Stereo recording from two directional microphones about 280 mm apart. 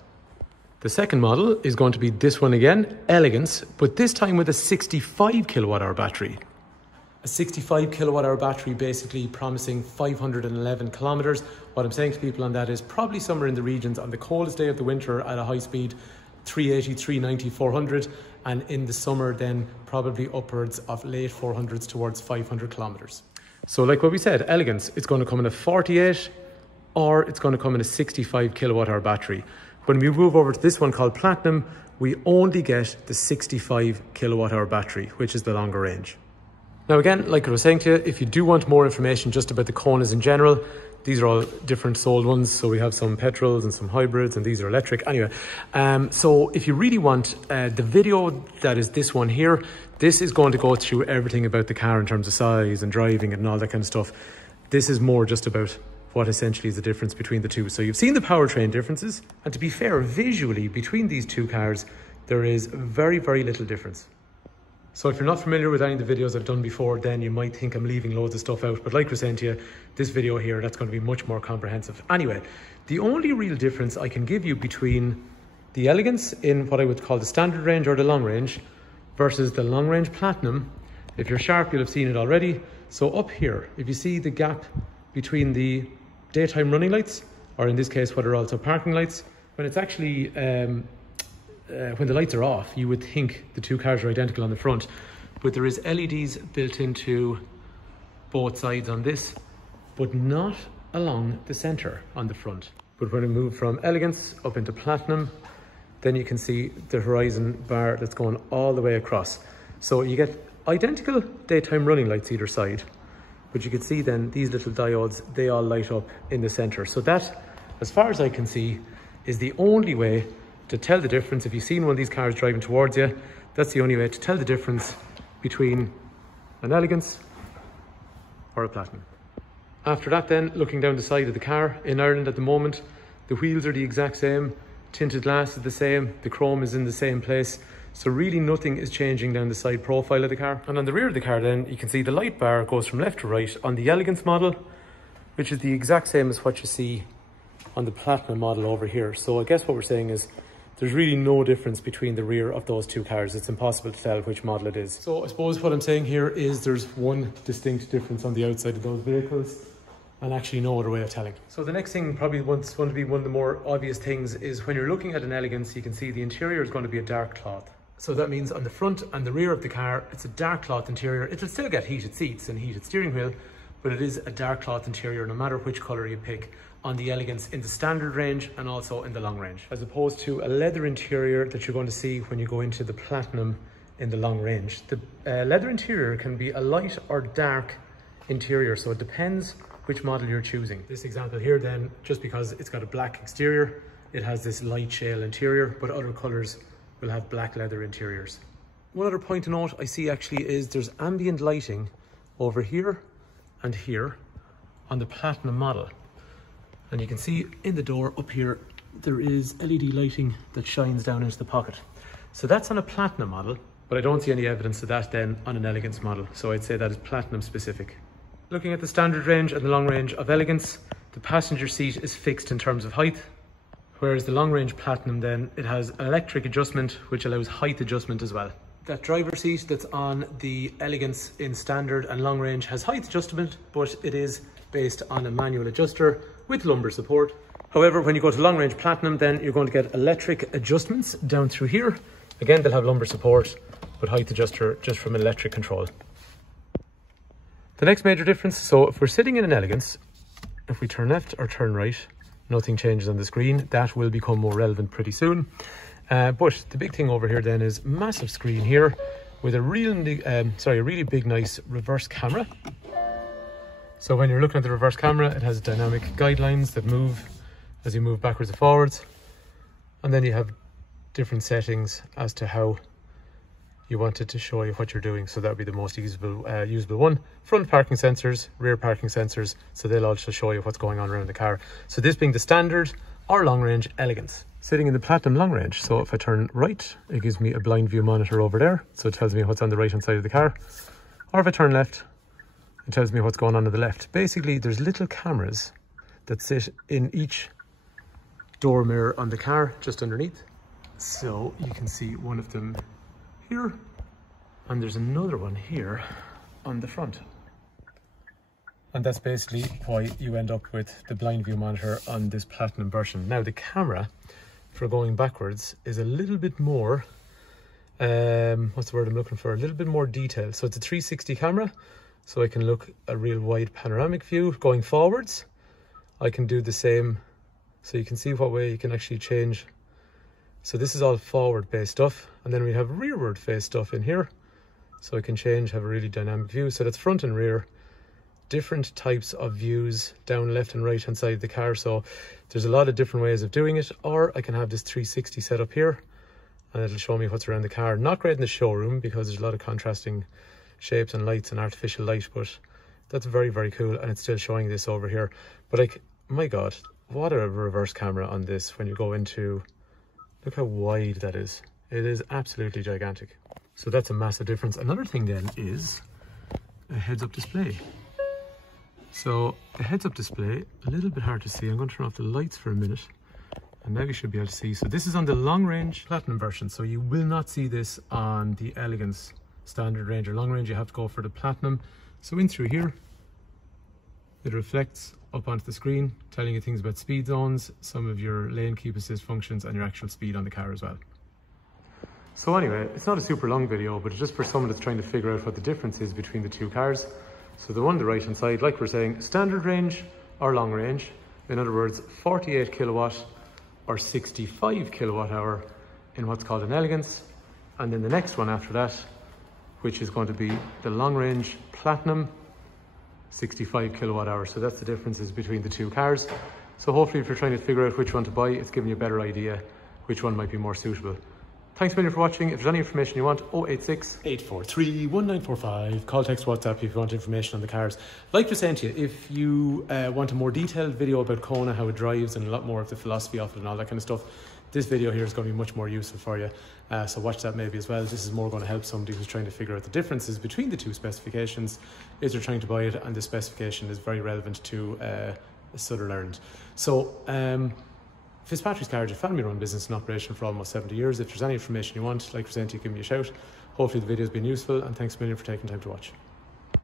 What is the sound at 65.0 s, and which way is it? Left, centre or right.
Speech, centre.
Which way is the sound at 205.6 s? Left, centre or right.
Centre.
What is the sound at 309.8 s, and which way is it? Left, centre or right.
Speech, centre.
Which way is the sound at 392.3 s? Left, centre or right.
Centre.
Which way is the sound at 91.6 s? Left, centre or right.
Centre.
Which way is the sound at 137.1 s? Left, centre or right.
Centre.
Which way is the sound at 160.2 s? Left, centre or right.
Centre.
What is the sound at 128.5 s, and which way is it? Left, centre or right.
A man's voice, centre.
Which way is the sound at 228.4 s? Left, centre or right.
Centre.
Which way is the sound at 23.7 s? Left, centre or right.
Centre.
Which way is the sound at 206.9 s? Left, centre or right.
Centre.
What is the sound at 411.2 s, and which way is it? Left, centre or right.
Speech, centre.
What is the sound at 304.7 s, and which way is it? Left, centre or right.
Speech, centre.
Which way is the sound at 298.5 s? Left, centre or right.
Centre.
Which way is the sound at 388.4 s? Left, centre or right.
Centre.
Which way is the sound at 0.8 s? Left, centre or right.
Centre.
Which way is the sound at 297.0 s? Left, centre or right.
Centre.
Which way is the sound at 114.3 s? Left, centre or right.
Centre.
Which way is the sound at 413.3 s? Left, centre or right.
Centre.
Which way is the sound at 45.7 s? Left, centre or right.
Centre.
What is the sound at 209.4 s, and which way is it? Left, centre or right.
Speech, right.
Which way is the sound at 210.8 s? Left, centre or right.
Centre.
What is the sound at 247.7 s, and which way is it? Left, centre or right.
Speech, centre.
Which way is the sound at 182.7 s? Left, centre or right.
Centre.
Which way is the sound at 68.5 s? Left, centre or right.
Centre.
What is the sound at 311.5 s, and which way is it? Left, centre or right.
Speech, centre.